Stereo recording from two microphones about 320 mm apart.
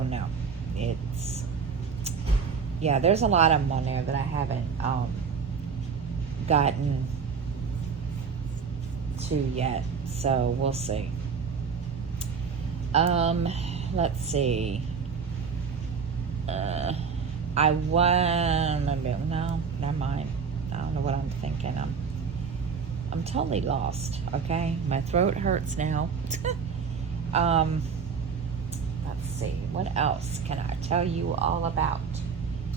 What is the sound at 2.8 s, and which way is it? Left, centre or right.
Speech, centre.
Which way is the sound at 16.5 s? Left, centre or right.
Centre.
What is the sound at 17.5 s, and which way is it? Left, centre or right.
Speech, centre.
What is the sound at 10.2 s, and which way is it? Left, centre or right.
Speech, centre.